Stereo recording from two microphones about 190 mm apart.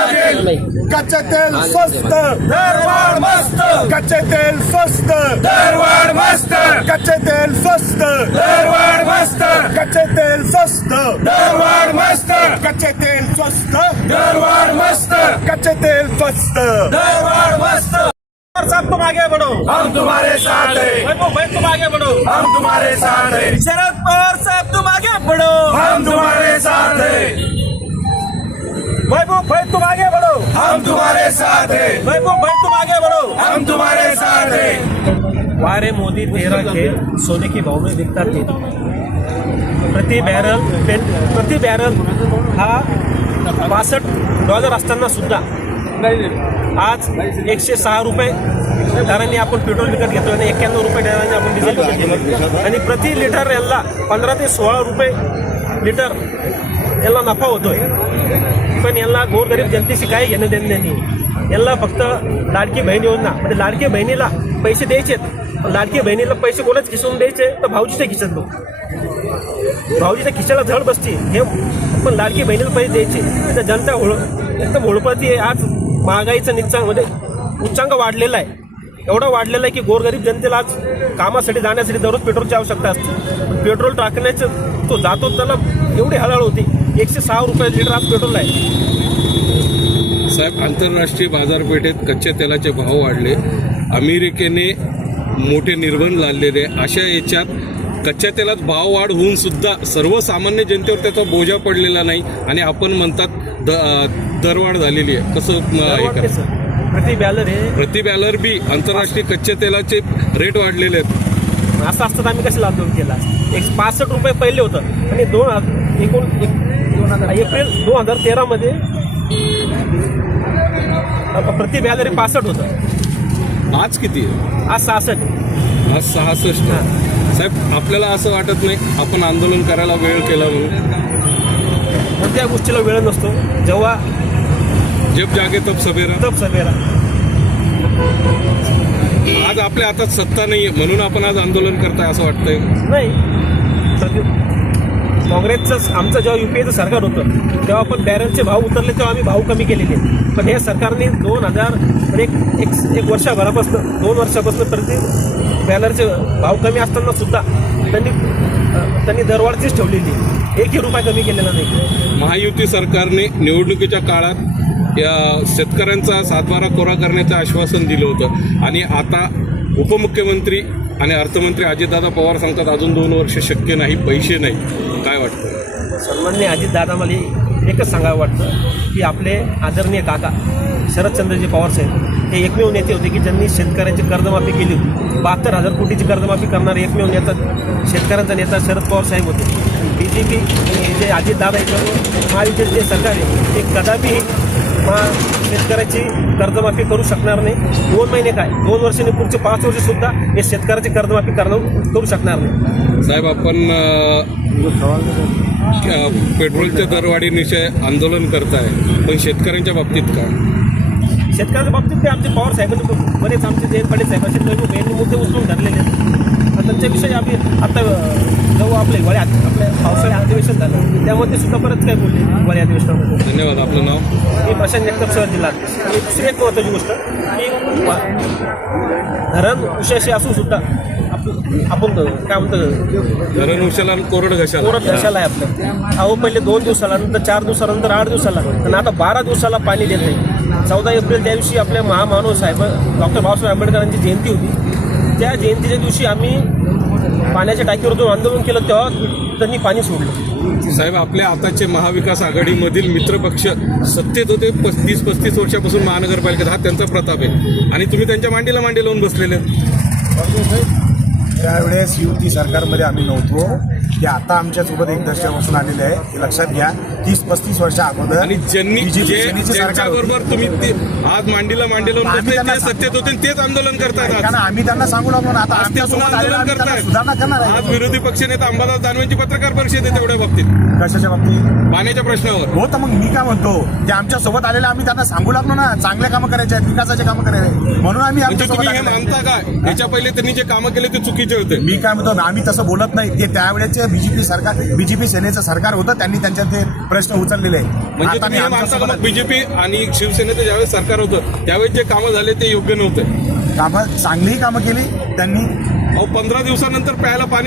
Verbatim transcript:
कच्चे तेल स्वस्त दरवाढ मस्त कच्चे तेल स्वस्त दरवाढ मस्त कच्चे तेल स्वस्त दरवाढ मस्त कच्चे तेल स्वस्त दरवाढ मस्त कच्चे तेल स्वस्त दरवाढ मस्त कच्चे तेल स्वस्त दरवाढ मस्त। साहब तुम आगे बढ़ो हम तुम्हारे साथ हैं, भाई तुम आगे बढ़ो हम तुम्हारे साथ हैं, शरद पवार साहब तुम आगे बढ़ो हम तुम्हारे साथ हैं, महबूब भाई तुम आगे बढ़ो हम तुम्हारे साथ हैं, महबूब भाई तुम आगे बढ़ो हम तुम्हारे साथ हैं। वारे मोदी तेरह के सोने की भाव में दिखता थे प्रति बॅरल पेन प्रति बॅरल हा बासष्ट डॉलर असताना सुद्धा आज एकशे सहा रुपये दरांनी आपण पेट्रोल विकत घेतोय आणि एक्क्याण्णव रुपये दरांनी आपण डिझेल विकत घेतो आणि प्रति लिटर याला पंधरा ते सोळा रुपये लिटर याला नफा होतोय। पण याला गोरगरीब जनतेशी काय घेणं देणं नाही। याला फक्त लाडकी बहीण योजना म्हणजे लाडकी बहिणीला पैसे द्यायचेत, लाडकी बहिणीला पैसे कोणाच खिसून द्यायचे तर भाऊजीच्या खिशात लो भाऊजीच्या खिशाला झड बसते हे, पण लाडकी बहिणीला पैसे द्यायचे तर जनता होळ एकदम होळपती। आज महागाईचं निच्चांक म्हणजे उच्चांक वाढलेला आहे, एवढा वाढलेला आहे की गोरगरीब जनतेला आज कामासाठी जाण्यासाठी दररोज पेट्रोलची आवश्यकता असते। पेट्रोल टाकण्याचं तो जातो त्याला एवढी हळहळ होती, एकशे सहा रुपये लिटर आज पेट्रोल आहे। साहेब आंतरराष्ट्रीय बाजारपेठेत कच्च्या तेलाचे भाव वाढले, अमेरिकेने मोठे निर्बंध लादलेले, अशा याच्यात कच्च्या तेलात भाव वाढ होऊन सुद्धा सर्वसामान्य जनतेवर त्याचा बोजा पडलेला नाही आणि आपण म्हणतात द दरवाढ झालेली आहे, कसं प्रति बॅलर हे प्रति बॅलर बी आंतरराष्ट्रीय कच्च्या तेलाचे रेट वाढलेले आहेत। असं असतं आम्ही कसं लादून केला, एक पासष्ट रुपये पहिले होतं आणि दोन एकूण एप्रिल दोन हजार तेरा मध्ये प्रति बॅलर हे पासष्ट होतं, आज किती आहे? आज सहासष्ट आज सहासष्ट साहेब आपल्याला असं वाटत नाही आपण आंदोलन करायला वेळ केला म्हणून? कोणत्या गोष्टीला वेळ नसतो, जेव्हा जब जागे तब सवेरा तब सवेरा। आज आपल्या हातात सत्ता नाहीये म्हणून आपण आज आंदोलन करताय असं वाटतंय? नाही, काँग्रेसचं आमचं जेव्हा युपीएचं सरकार होतं तेव्हा आपण बॅरलचे भाव उतरले तेव्हा आम्ही भाव कमी केलेले, पण हे सरकारने दोन हजार एक एक वर्षाभरापासून दोन वर्षापासून प्रति बॅलरचे भाव कमी असताना सुद्धा त्यांनी त्यांनी दरवाढीच ठेवलेली, एकही रुपया कमी केलेला नाही। महायुती सरकारने निवडणुकीच्या काळात या शेतकऱ्यांचा सातबारा कोरा करण्याचं आश्वासन दिलं होतं आणि आता उपमुख्यमंत्री आणि अर्थमंत्री अजितदादा पवार सांगतात अजून दोन वर्ष शक्य नाही, पैसे नाही, काय वाटतं? सन्माननीय अजितदादा मला एकच सांगावं वाटतं की आपले आदरणीय काका शरदचंद्रजी पवार साहेब हे एकमेव नेते होते की ज्यांनी शेतकऱ्यांची कर्जमाफी केली होती. बहात्तर हजार कोटीची कर्जमाफी करणारे एकमेव नेता शेतकऱ्यांचा नेता शरद पवार साहेब होते. बी जे पी जे अजितदादा याच्यावर महायुतीचे जे सरकार आहे ते कदापिही महा शेतकऱ्याची कर्जमाफी करू शकणार नाही. दोन महिने काय दोन वर्षांनी पुढचे पाच वर्षसुद्धा हे शेतकऱ्याची कर्जमाफी करणं करू शकणार नाही. साहेब आपण पेट्रोलच्या दरवाढीनिशी आंदोलन करताय, पण शेतकऱ्यांच्या बाबतीत काय? शेतकऱ्यांच्या बाबतीत ते आमचे पवार साहेबांचे बरेच आमचे जे पडे साहेब असे यांनी मुद्दे उचलून धरलेले आहेत. त्यांच्याविषयी आम्ही आता जेव्हा आपले वळ्या आपल्या पावसाळ्या अधिवेशन झालं त्यामध्ये सुद्धा परत काय बोलले वळ्या अधिवेशनामध्ये. धन्यवाद. आपलं नाव? मी प्रशांत जगताप, शहर जिल्हाध्यक्ष. आणि दुसरी एक महत्त्वाची गोष्ट की धरण उशाशी असून सुद्धा आपण काय म्हणतो धरण उशाला कोरड घशाला कोरड घशाला आहे आपलं. अहो पहिले दोन दिवसाला, नंतर चार दिवसानंतर आठ दिवसाला, आणि आता बारा दिवसाला पाणी देत आहे. चौदा एप्रिल त्या दिवशी आपल्या महामानव साहेब डॉक्टर बाबासाहेब आंबेडकरांची जयंती होती. त्या जयंतीच्या दिवशी आम्ही पाण्याच्या टाकीवर जो आंदोलन केलं तेव्हा त्यांनी पाणी सोडलं. साहेब आपल्या आताचे महाविकास आघाडीमधील मित्रपक्ष सत्तेत होते पस्तीस पस्तीस वर्षापासून महानगरपालिकेत, हा त्यांचा प्रताप आहे आणि तुम्ही त्यांच्या मांडीला मांडी लावून बसलेले. त्यावेळेस युती सरकारमध्ये आम्ही नव्हतो, ते आता आमच्यासोबत एक दशकापासून आलेले आहे हे लक्षात घ्या. तीस पस्तीस वर्षा अगोदर आणि ज्यांनी ज्यांच्याबरोबर तुम्ही आज मांडीला मांडी लावून बसले ते सत्तेत होते तेच आंदोलन करतात. आम्ही त्यांना सांगू लागलो ना आता आंदोलन करतायत, सुधारणा करणार. आज विरोधी पक्षनेता अंबादास दानवेंची पत्रकार परिषद आहे तेवढ्या बाबतीत. कशाच्या बाबतीत? पाण्याच्या प्रश्नावर. हो तर मग मी काय म्हणतो ते आमच्या सोबत आलेले आम्ही त्यांना सांगू लागलो ना चांगले कामं करायचे आहेत, विकासाचे कामं करायचे म्हणून आम्ही. तुम्ही हे मानता का याच्या पहिले त्यांनी जे कामं केले ते चुकीचे होते? मी काय म्हणतो आम्ही तसं बोलत नाही. ते त्यावेळेचे बीजेपी सरकार बीजेपी सेनेचं सरकार होतं त्यांनी त्यांच्या ते प्रश्न उचललेले आहे. म्हणजे बीजेपी आणि शिवसेनेचं ज्यावेळेस सरकार होतं त्यावेळेस जे कामं झाले ते योग्य नव्हते. कामं चांगलीही कामं केली त्यांनी. पंधरा दिवसानंतर प्यायला पाणी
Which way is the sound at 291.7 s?
15° left (ahead or behind).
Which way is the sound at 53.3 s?
Centre (ahead or behind).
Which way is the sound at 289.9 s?
65° left (ahead or behind).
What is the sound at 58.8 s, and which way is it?
Speech, 5° right (ahead or behind).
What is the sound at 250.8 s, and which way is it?
A man's voice, 65° left (ahead or behind).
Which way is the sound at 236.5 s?
5° right (ahead or behind).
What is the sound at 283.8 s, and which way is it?
Speech, 10° left (ahead or behind).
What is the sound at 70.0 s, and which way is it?
Speech, 10° right (ahead or behind).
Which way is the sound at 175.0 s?
70° left (ahead or behind).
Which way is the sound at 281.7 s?
65° left (ahead or behind).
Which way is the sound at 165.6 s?
70° left (ahead or behind).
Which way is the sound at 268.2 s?
70° left (ahead or behind).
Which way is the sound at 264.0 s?
15° left (ahead or behind).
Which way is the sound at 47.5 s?
Centre (ahead or behind).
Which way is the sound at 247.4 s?
5° right (ahead or behind).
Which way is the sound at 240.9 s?
5° right (ahead or behind).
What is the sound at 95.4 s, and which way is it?
Speech, 70° left (ahead or behind).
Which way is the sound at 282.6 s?
15° left (ahead or behind).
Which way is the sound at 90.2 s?
65° left (ahead or behind).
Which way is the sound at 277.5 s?
65° left (ahead or behind).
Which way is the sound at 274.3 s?
15° left (ahead or behind).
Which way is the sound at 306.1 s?
60° left (ahead or behind).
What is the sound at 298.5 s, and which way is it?
Speech, 60° left (ahead or behind).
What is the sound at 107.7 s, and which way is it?
Speech, 65° left (ahead or behind).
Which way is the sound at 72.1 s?
5° right (ahead or behind).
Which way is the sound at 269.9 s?
65° left (ahead or behind).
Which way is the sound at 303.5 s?
15° left (ahead or behind).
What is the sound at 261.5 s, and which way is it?
Speech, 20° left (ahead or behind).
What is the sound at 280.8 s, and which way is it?
Speech, 15° left (ahead or behind).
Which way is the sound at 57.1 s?
5° right (ahead or behind).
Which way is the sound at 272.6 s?
65° left (ahead or behind).